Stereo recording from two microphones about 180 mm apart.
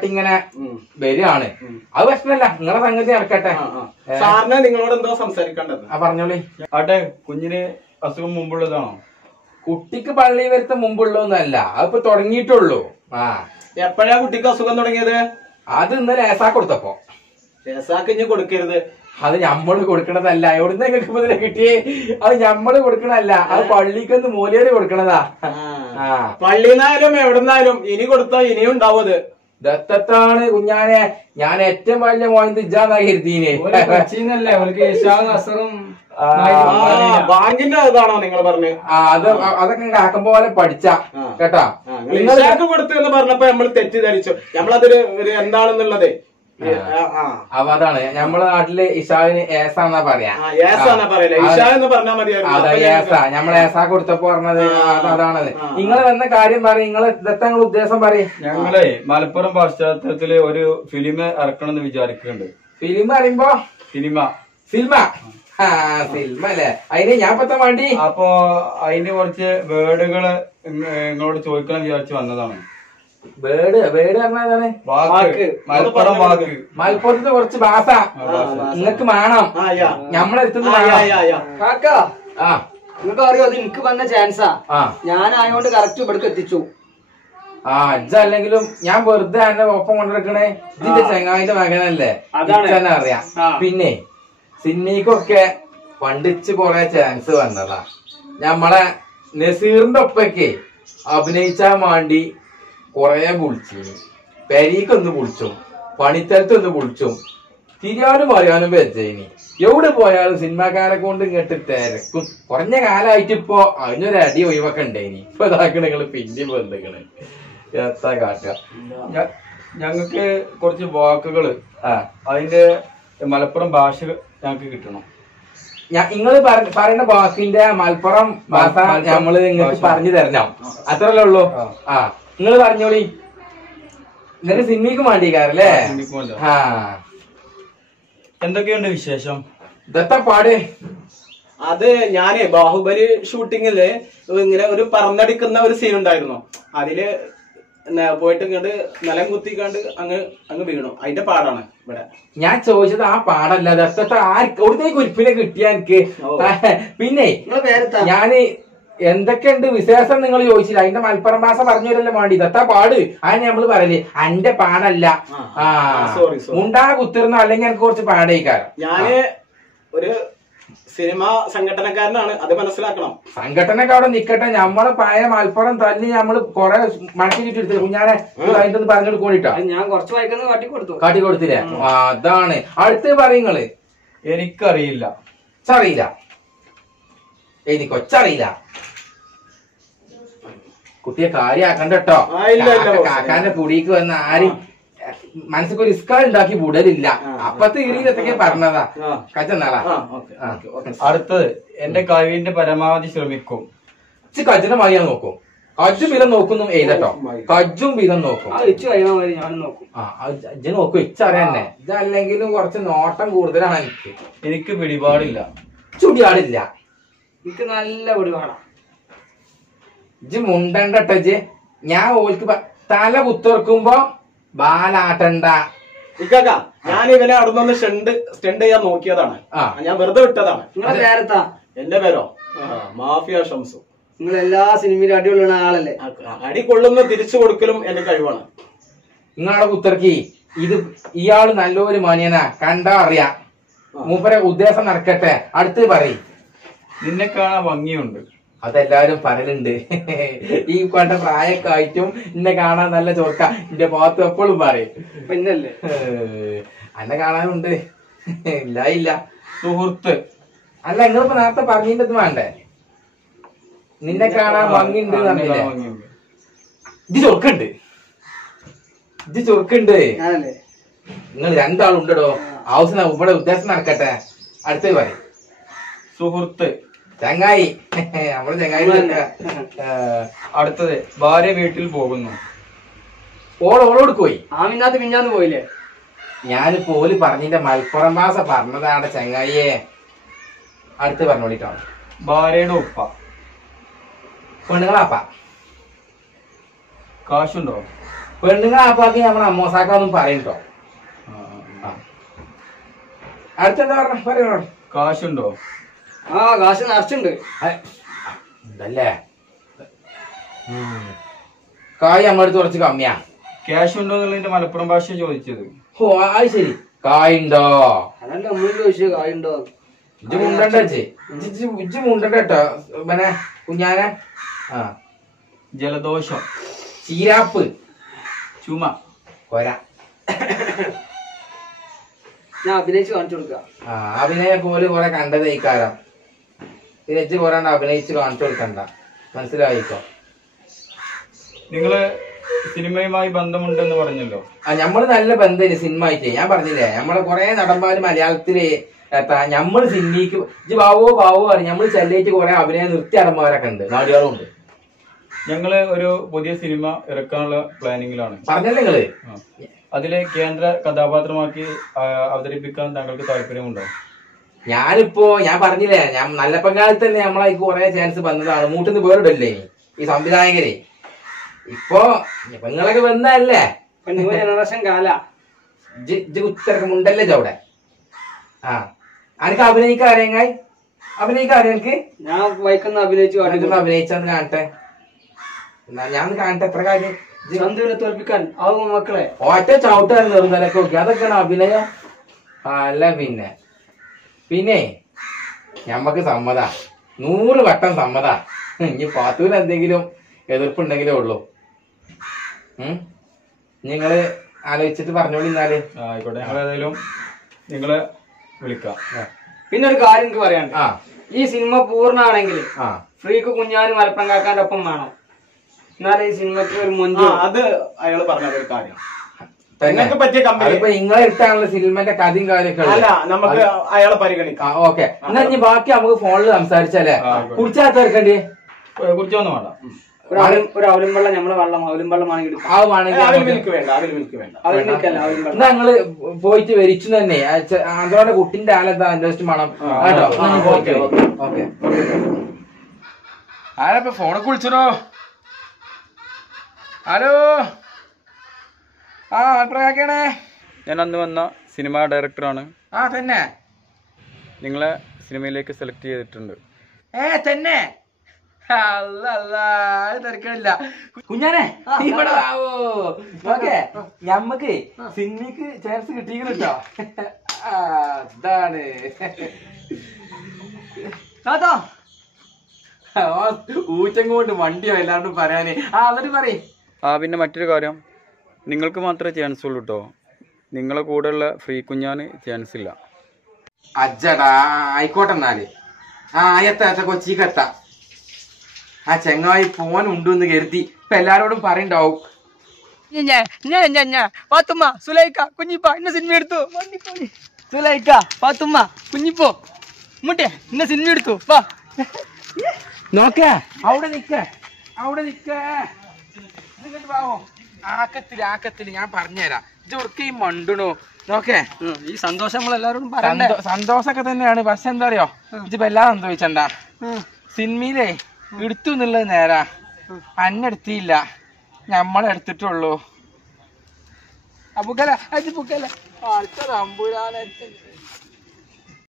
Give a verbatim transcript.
ഇങ്ങനെ വരികയാണ്. അത് പ്രശ്നമല്ല, നിങ്ങളെ സംഗതി നടക്കട്ടെ. സാറിന് നിങ്ങളോട് എന്തോ സംസാരിക്കണ്ടത് പറഞ്ഞോളി. ആട്ടെ, കുഞ്ഞിന് അസുഖം മുമ്പുള്ളതാണോ? കുട്ടിക്ക് പള്ളി വരുത്ത മുമ്പുള്ളതൊന്നല്ല, അതിപ്പോ തുടങ്ങിയിട്ടുള്ളൂ. ആ എപ്പോഴാ കുട്ടിക്ക് അസുഖം തുടങ്ങിയത്? അത് ഇന്നലെ ഏസാക്ക് കൊടുത്തപ്പോ. ഏസാക്ക് ഇനി കൊടുക്കരുത്. അത് ഞമ്മള് കൊടുക്കണതല്ല. എവിടുന്ന് നിങ്ങൾക്ക് മുതലേ കിട്ടിയേ? അത് ഞമ്മള് കൊടുക്കണല്ല, അത് പള്ളിക്കൊന്ന് മൂലയില് കൊടുക്കണതാ. ആ പള്ളിന്നായാലും എവിടുന്നായാലും ഇനി കൊടുത്താ ഇനിയും ഉണ്ടാവും. അത് ദത്തത്താണ് കുഞ്ഞാനെ. ഞാൻ ഏറ്റവും വലിയ മോൻ ഇജാന്നാ കരുതീനെ. ബാങ്കിന്റെ അതാണോ നിങ്ങൾ പറഞ്ഞത്? അത് അതൊക്കെ ആക്കം പോലെ പഠിച്ച കേട്ടാ. നിങ്ങൾക്ക് കൊടുത്തു എന്ന് പറഞ്ഞപ്പോ നമ്മൾ തെറ്റിദ്ധരിച്ചു. നമ്മളതൊരു എന്താണെന്നുള്ളത്. അപ്പൊ അതാണ് നമ്മളെ നാട്ടില് ഇഷാവിന് ഏസാന്നാ പറയാ. അതെ ഏസ. നമ്മളെ ഏസാ കൊടുത്തപ്പോ പറഞ്ഞത് അതാണത്. നിങ്ങള് വന്ന കാര്യം പറയും, നിങ്ങള് ദത്തങ്ങളുടെ ഉദ്ദേശം പറയും. ഞങ്ങളെ മലപ്പുറം പശ്ചാത്തലത്തില് ഒരു ഫിലിം ഇറക്കണം എന്ന് വിചാരിക്കുന്നുണ്ട്. ഫിലിം അറിയുമ്പോ സിനിമ സിനിമ ആ സിനിമ അല്ലേ? അതിന് ഞാൻ പത്താൻ വേണ്ടി അപ്പൊ അതിന്റെ കുറച്ച് വേർഡുകള് നിങ്ങളോട് ചോദിക്കണം വിചാരിച്ചു വന്നതാണ്. വേട് വേട് പറഞ്ഞതാണ് മലപ്പുറം വാക്ക്. മലപ്പുറത്ത് കുറച്ച് ഭാഷ നിങ്ങക്ക് വേണം. ഞമ്മളെടുത്തുനിന്ന് ആ നിങ്ങൾക്ക് അറിയോ? അത് എനിക്ക് വന്ന ചാൻസാ. ഞാനായോണ്ട് കറക്റ്റ് ഇവിടേക്ക് എത്തിച്ചു. ആ ഇജല്ലെങ്കിലും ഞാൻ വെറുതെ എന്നെ ഒപ്പം കൊണ്ടിരിക്കണേ. ഇതിന്റെ ചെങ്ങായിന്റെ മകനല്ലേ, തന്നെ അറിയാം. പിന്നെ സിന്നിക്കൊക്കെ പണ്ടിച്ച് കൊറേ ചാൻസ് വന്നതാ. ഞമ്മളെ നസീറിന്റെ ഒപ്പൊക്കെ അഭിനയിച്ചാൻ വേണ്ടി കൊറേ വിളിച്ചു. പെരീക്കൊന്ന് വിളിച്ചു, പണിത്തരത്തൊന്ന് വിളിച്ചു. തിരിയാനും പറയാനും വെച്ചേനി. എവിടെ പോയാലും സിനിമാക്കാരെ കൊണ്ട് ഇങ്ങോട്ട് തിരക്കും. കുറഞ്ഞ കാലമായിട്ട് ഇപ്പൊ അതിനൊരു അടി ഒഴിവൊക്കെ ഉണ്ടായിനി. ഇപ്പൊ ഇതാക്കണ നിങ്ങള് പിന്നെ ബന്ധുക്കള് എത്താ കാട്ടുക. ഞങ്ങക്ക് കുറച്ച് വാക്കുകള് ആ അതിന്റെ മലപ്പുറം ഭാഷ ഞങ്ങക്ക് കിട്ടണം. ഞാൻ നിങ്ങള് പറയുന്ന വാക്കിന്റെ മലപ്പുറം ഭാഷ നമ്മള് നിങ്ങൾക്ക് പറഞ്ഞു തരണം. അത്രല്ലേ ഉള്ളൂ. ആ നിങ്ങള് പറഞ്ഞോളി. എന്നിട്ട് സിനിമയ്ക്ക് വേണ്ടിക്കാരല്ലേ? ആ എന്തൊക്കെയുണ്ട് വിശേഷം? ദത്ത പാട്. അത് ഞാനേ ബാഹുബലി ഷൂട്ടിങ്ങില് ഇങ്ങനെ ഒരു പറന്നടിക്കുന്ന ഒരു സീൻ ഉണ്ടായിരുന്നു. അതില് പോയിട്ട് ഇങ്ങോട്ട് നിലം കുത്തിക്കാണ്ട് അങ്ങ് അങ്ങ് വീണു. അതിന്റെ പാടാണ് ഇവിടെ. ഞാൻ ചോദിച്ചത് ആ പാടല്ല. ദത്ത ആർക്കവിടുത്തെ കുരിപ്പിനെ കിട്ടിയ എനിക്ക്. പിന്നെ ഞാന് എന്തൊക്കെയുണ്ട് വിശേഷം നിങ്ങൾ ചോദിച്ചില്ല. അതിന്റെ മലപ്പുറം ഭാഷ പറഞ്ഞവരല്ലേ വേണ്ടി. ദത്താ പാട്. അതിന് നമ്മള് പറയല് അന്റെ പാടല്ല. ആ മുണ്ടാ കുത്തിർന്നോ അല്ലെങ്കിൽ എനിക്ക് കുറച്ച് പാടേക്കാരം. ഞാന് ഒരു സിനിമ സംഘടനക്കാരനാണ്, അത് മനസ്സിലാക്കണം. സംഘടനക്ക് അവിടെ നിക്കട്ടെ. നമ്മള് പഴയ മലപ്പുറം തല്ലി നമ്മള് കൊറേ മണക്കി ചുറ്റി കുഞ്ഞാനെ അതിന്റെ പറഞ്ഞു കൊടുക്കോണ്ടിട്ടാ. ഞാൻ കുറച്ച് വായിക്കുന്നത് കാട്ടി കൊടുത്തു കാട്ടി കൊടുത്തില്ലേ? അതാണ് അടുത്ത് പറയുങ്ങള്. എനിക്കറിയില്ല. അറിയില്ല. എനിക്ക് ഒച്ചറിയില്ല. കുട്ടിയെ കാര്യാക്കണ്ട കേട്ടോ. കാക്കാന്റെ കുടിക്ക് വന്ന ആരും മനസ്സിക്ക് ഒരു ഇസ്കാൾ ഉണ്ടാക്കി വിടലില്ല. അപ്പത്തെ ഇറിയിലത്തൊക്കെ പറഞ്ഞതാ. കച്ചനാളാ. അടുത്തത് എന്റെ കഴിവിന്റെ പരമാവധി ശ്രമിക്കും. കജ്ജിനെ മറിയാൻ നോക്കും. കജ്ജും വീതം നോക്കുന്നു ഏതട്ടോ. കജ്ജും വീതം നോക്കും. ആ അജ്ജ് നോക്കും. ഇച്ചറിയാന്നെ. ഇതല്ലെങ്കിലും കുറച്ച് നോട്ടം കൂടുതലാണ് എനിക്ക്. എനിക്ക് പിടിപാടില്ല. ചുടിയാടില്ല. എനിക്ക് നല്ല പിടിപാടാ. ഇജ്ജ് മുണ്ടണ്ടട്ടജ്. ഞാൻ ഓൽക്ക് തല കുത്തിറക്കുമ്പോ ബാലാട്ടണ്ട. ഇക്കാക്ക ഞാൻ ഇവനെ അവിടെ നിന്ന് സ്റ്റണ്ട് സ്റ്റണ്ട് ചെയ്യാൻ നോക്കിയതാണ്. ഞാൻ വെറുതെ വിട്ടതാണ്. നിങ്ങളെ പേരെത്താ? എന്റെ പേരോ മാഫിയ ഷംസു. നിങ്ങൾ എല്ലാ സിനിമയിലും അടികൊള്ളുന്ന ആളല്ലേ? അടി കൊള്ളുന്ന തിരിച്ചു കൊടുക്കലും എന്റെ കഴിവാണ്. നിങ്ങളവിടെ കുത്തിറക്കി. ഇത് ഇയാള് നല്ലൊരു മാന്യനാ, കണ്ടാ അറിയാം. മൂപ്പരെ ഉദ്ദേശം നടക്കട്ടെ. അടുത്ത് പറയും. നിന്നെ കാണാൻ ഭംഗിയുണ്ട്. അതെല്ലാരും പറയലുണ്ട്. ഈ കൊണ്ട പ്രായൊക്കെ ആയിട്ടും എന്നെ കാണാൻ നല്ല ചോർക്ക. എന്റെ ഭാഗത്ത് എപ്പോഴും പറയും. പിന്നല്ലേ എന്നെ കാണാനുണ്ട്. ഇല്ല ഇല്ല സുഹൃത്ത്. അല്ല നിങ്ങളിപ്പോ നേരത്തെ പറഞ്ഞിട്ട് വേണ്ടേ? നിന്നെ കാണാൻ ഭംഗിയുണ്ട്. ഇത് ചൊറുക്കുണ്ട് ഇത് ചൊറുക്കുണ്ട് നിങ്ങൾ രണ്ടാളുണ്ടോ ആവശ്യം ഇവിടെ ഉദ്ദേശം നടക്കട്ടെ അടുത്ത് പറയും സുഹൃത്ത് ചങ്ങായി നമ്മള് ചങ്ങായി അടുത്തത് ഭാര്യ വീട്ടിൽ പോകുന്നു ഓള് ഓളോട് പോയി ആ മിന്നാത്ത് മിന്നാന്ന് പോയില്ലേ ഞാന് പോല് പറഞ്ഞിന്റെ മലപ്പുറം ഭാഷ പറഞ്ഞതാണ് ചങ്ങായിയെ അടുത്ത് പറഞ്ഞോളിട്ടാണ് ഭാര്യയുടെ ഉപ്പ പെണ്ണുങ്ങളാപ്പ കാശുണ്ടോ പെണ്ണുങ്ങളാപ്പാക്കി നമ്മളെ അമ്മോസാക്കൊന്നും പറയണ്ടോ അടുത്തെന്താ പറഞ്ഞ പറയണോ കാശുണ്ടോ ആ കാശ് നിറച്ചുണ്ട് ഉണ്ടല്ലേ കായ് നമ്മളടുത്ത് കുറച്ച് കമ്മിയാ ക്യാഷ് ഉണ്ടോ എന്നുള്ളതിന്റെ മലപ്പുറം ഭാഷ ചോദിച്ചത് ഓ അത് ശരി കായുണ്ടോ അതല്ല നമ്മൾ ചോദിച്ചത് കായുണ്ടോ ഇജ്ജ് മുണ്ടണ്ടേ ഇജ്ജ് മുണ്ടട്ടോ പിന്നെ കുഞ്ഞാനെ ആ ജലദോഷം ചീരാപ്പ് ചുമ കൊര ഞാൻ അഭിനയിച്ച് കാണിച്ചു കൊടുക്കാം ആ അഭിനയ പോലെ കുറെ കണ്ടത് ഈ കാലം പിന്നെ ഇജ്ജ് പോരാണ്ട് അഭിനയിച്ച് കാണിച്ചു കൊടുക്കണ്ട മനസ്സിലായിക്കോ നിങ്ങള് സിനിമയുമായി ബന്ധമുണ്ടെന്ന് പറഞ്ഞല്ലോ ആ ഞമ്മള് നല്ല ബന്ധമില്ല സിനിമ ആയിട്ടേ ഞാൻ പറഞ്ഞില്ലേ നമ്മളെ കുറെ നടന്മാര് മലയാളത്തില് ഞമ്മള് സിനിമയ്ക്ക് ഇജ്ജ് ബാവോ ബാവോ പറയും ഞമ്മള് ചെല്ലേക്ക് കുറെ അഭിനയ നൃത്യ നടന്മാരൊക്കെ ഉണ്ട് നാടുകളും ഉണ്ട് ഞങ്ങള് ഒരു പുതിയ സിനിമ ഇറക്കാനുള്ള പ്ലാനിങ്ങിലാണ് പറഞ്ഞല്ലേ നിങ്ങള് അതിലെ കേന്ദ്ര കഥാപാത്രമാക്കി അവതരിപ്പിക്കാൻ താങ്കൾക്ക് താല്പര്യമുണ്ടോ ഞാനിപ്പോ ഞാൻ പറഞ്ഞില്ലേ ഞാൻ നല്ല പങ്കാളിൽ തന്നെ നമ്മളെ കുറെ ചാൻസ് വന്നതാണ് മൂട്ടിന്ന് പേരിടല്ലേ ഈ സംവിധായകരെ ഇപ്പൊ നിങ്ങളൊക്കെ വന്നല്ലേ ജനറേഷൻ കാല ഉത്തരമുണ്ടല്ലേ ചവിടെ ആ എനിക്ക് അഭിനയിക്കാൻ അറിയാങ്ങായി അഭിനയിക്കാൻ അറിയാം എനിക്ക് ഞാൻ വൈക്കുന്ന അഭിനയിച്ചു അഭിനയിച്ചാന്ന് കാണട്ടെ ഞാൻ കാണട്ടെ എത്ര കാര്യം ചന്തുവിനെ തോൽപ്പിക്കാൻ ആവും മക്കളെ ഒറ്റ ചവിട്ടാൻ നിലക്ക് നോക്കി അതൊക്കെയാണ് അഭിനയം അല്ല പിന്നെ പിന്നെ ഞമ്മക്ക് സമ്മതാ നൂറ് വട്ടം സമ്മതാ ഇനി പാത്തൂര് എന്തെങ്കിലും എതിർപ്പുണ്ടെങ്കിലേ ഉള്ളൂ ഉം നിങ്ങള് ആലോചിച്ചിട്ട് പറഞ്ഞോളി എന്നാല് ആയിക്കോട്ടെ ഞങ്ങൾ ഏതായാലും നിങ്ങളെ വിളിക്കാം പിന്നെ ഒരു കാര്യം എനിക്ക് പറയാനുണ്ട് ആ ഈ സിനിമ പൂർണ്ണമാണെങ്കിൽ ആ ഫ്രീക്ക് കുഞ്ഞാനും മലപ്പുറം കാക്കാന്റെ ഒപ്പം വേണം എന്നാലും ഈ സിനിമക്ക് ഒരു മുൻപ് അത് അയാള് പറഞ്ഞൊരു കാര്യം നിങ്ങൾക്ക് പറ്റിയ കമ്പനി നിങ്ങളെ ഇട്ടാണല്ലോ സിനിമന്റെ കഥയും കാര്യമൊക്കെ അല്ല നമുക്ക് അയാളെ പരിഗണിക്കാം ഓക്കെ എന്നാ ഇനി ബാക്കി നമുക്ക് ഫോണിൽ സംസാരിച്ചല്ലേ കുടിച്ചാത്ത എടുക്കണ്ടേ കുടിച്ചൊന്നും വേണ്ട ഒരു അവലും വെള്ളം നമ്മളെ വെള്ളം അവലും വെള്ളമാണെങ്കിൽ ഞങ്ങള് പോയിട്ട് വരിച്ചു തന്നെ ആന്ധ്രയുടെ കുട്ടിന്റെ ആലെന്താ അന്വേഷിച്ച് വേണം കേട്ടോ ഓക്കെ ആരപ്പ ഫോണൊക്കെ വിളിച്ചോ ഹലോ ആ ആൾപ്രയാക്കണേ ഞാൻ അന്ന് വന്ന സിനിമ ഡയറക്ടറാണ് ആ തന്നെ നിങ്ങളെ സിനിമയിലേക്ക് സെലക്ട് ചെയ്തിട്ടുണ്ട് ഏ തന്നെ അല്ല അല്ല തിരക്കണില്ല കുഞ്ഞാനെ ഇവിടെ ആവോ ഓക്കെ ഞമ്മക്ക് സിനിമക്ക് ചാൻസ് കിട്ടിയിട്ടോ അതാണ് താത്തോ ഊച്ചങ്ങോട്ട് വണ്ടിയോ എല്ലാവരും പറയാന് ആ എന്നിട്ട് പറയ് ആ പിന്നെ മറ്റൊരു കാര്യം നിങ്ങൾക്ക് മാത്രമേ ചാൻസ് ഉള്ളൂ കേട്ടോ നിങ്ങളെ കൂടെയുള്ള ഫ്രീ കുഞ്ഞാന് ചാൻസ് ഇല്ല അജ്ജടാ ആയിക്കോട്ടെ എന്നാല് ആ എത്താ കൊച്ചിക്കെത്താ ആ ചെങ്ങായി ഫോൺ ഉണ്ടെന്ന് കരുതി ഇപ്പൊ എല്ലാരോടും പറയണ്ടാവും പാത്തുമ്മ സുലൈക്ക കുഞ്ഞിപ്പ ഇന്ന സിനിമ എടുത്തു സുലൈക്ക പാത്തുമ്മ കുഞ്ഞിപ്പോ മുട്ടെ ഇന്ന സിനിമ എടുത്തു വാ നോക്ക അവിടെ നിക്ക അവിടെ നിക്ക ആക്കത്തില് ആക്കത്തില് ഞാൻ പറഞ്ഞുതരാം ഇതൊക്കെ ഈ മണ്ടണോ നോക്കേ ഈ സന്തോഷം നമ്മളെല്ലാരോടും സന്തോഷൊക്കെ തന്നെയാണ് പക്ഷെ എന്താ അറിയോ ഇതിപ്പോ എല്ലാം സന്തോഷിച്ചണ്ട സിനിമയിലേ എടുത്തു എന്നുള്ളത് നേരാ അന്നെടുത്തില്ല ഞമ്മളെടുത്തിട്ടുള്ളൂ അപ്പുക്കല അത് പുക്കല അടുത്ത തമ്പുരാനെ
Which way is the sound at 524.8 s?
10° left (ahead or behind).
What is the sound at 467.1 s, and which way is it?
Speech, 15° right (ahead or behind).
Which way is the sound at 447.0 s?
10° right (ahead or behind).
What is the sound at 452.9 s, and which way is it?
Speech, 15° right (ahead or behind).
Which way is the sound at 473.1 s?
20° right (ahead or behind).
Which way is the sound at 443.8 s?
15° right (ahead or behind).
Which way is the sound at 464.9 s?
10° right (ahead or behind).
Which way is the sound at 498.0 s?
Centre (ahead or behind).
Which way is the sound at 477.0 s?
5° right (ahead or behind).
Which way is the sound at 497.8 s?
15° left (ahead or behind).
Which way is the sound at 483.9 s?
20° right (ahead or behind).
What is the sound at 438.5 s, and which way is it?
A man's voice, 10° left (ahead or behind).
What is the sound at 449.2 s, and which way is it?
Speech, 15° right (ahead or behind).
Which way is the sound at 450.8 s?
5° right (ahead or behind).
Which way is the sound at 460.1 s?
15° right (ahead or behind).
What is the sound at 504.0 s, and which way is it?
Speech, 5° left (ahead or behind).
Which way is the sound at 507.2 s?
10° right (ahead or behind).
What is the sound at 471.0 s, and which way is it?
Speech, 5° left (ahead or behind).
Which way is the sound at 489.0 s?
20° right (ahead or behind).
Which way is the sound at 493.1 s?
10° right (ahead or behind).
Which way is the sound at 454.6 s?
5° right (ahead or behind).